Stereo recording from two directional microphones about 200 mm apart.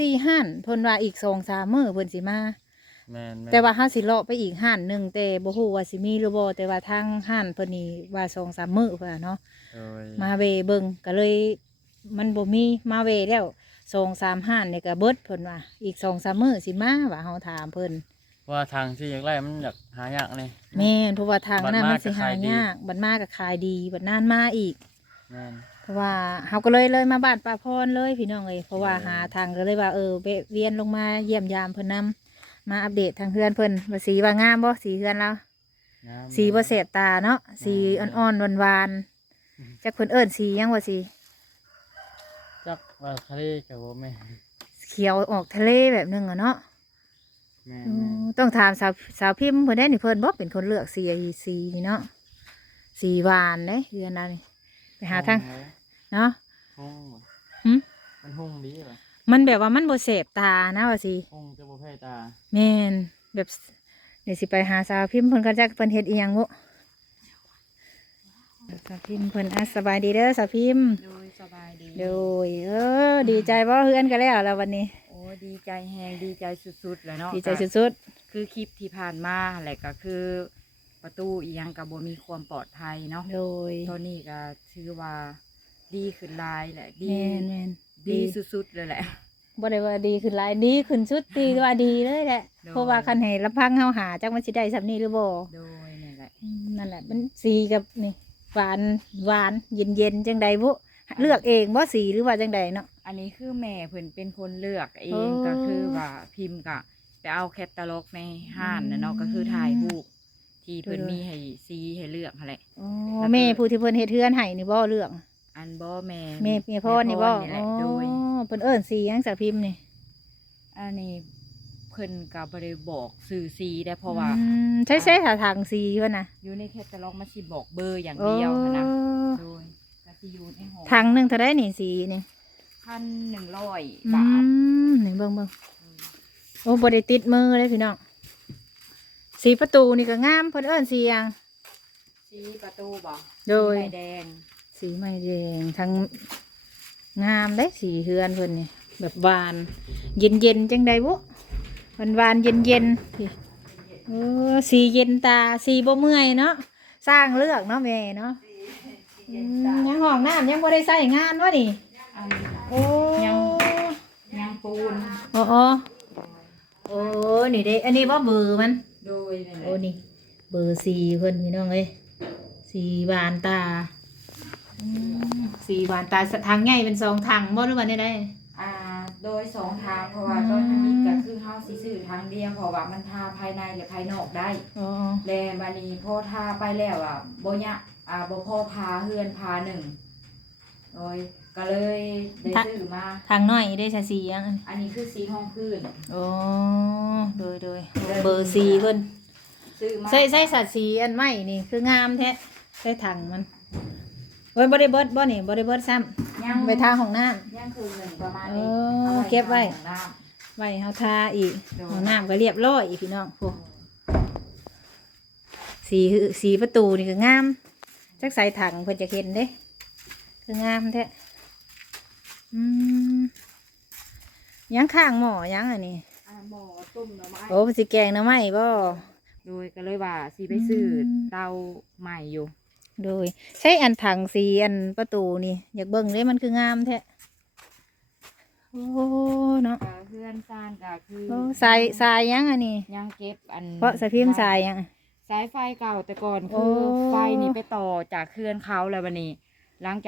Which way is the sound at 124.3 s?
5° left (ahead or behind).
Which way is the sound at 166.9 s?
15° left (ahead or behind).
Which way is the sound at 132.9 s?
Centre (ahead or behind).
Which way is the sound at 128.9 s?
10° left (ahead or behind).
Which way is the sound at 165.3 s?
25° left (ahead or behind).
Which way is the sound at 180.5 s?
15° left (ahead or behind).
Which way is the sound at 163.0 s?
30° left (ahead or behind).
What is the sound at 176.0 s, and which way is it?
A woman's voice, 5° left (ahead or behind).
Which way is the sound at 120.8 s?
10° left (ahead or behind).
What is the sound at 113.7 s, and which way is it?
Speech, 10° left (ahead or behind).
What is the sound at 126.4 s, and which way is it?
Speech, 15° right (ahead or behind).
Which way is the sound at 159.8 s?
20° left (ahead or behind).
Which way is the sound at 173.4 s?
Centre (ahead or behind).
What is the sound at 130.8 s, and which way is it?
Speech, 10° left (ahead or behind).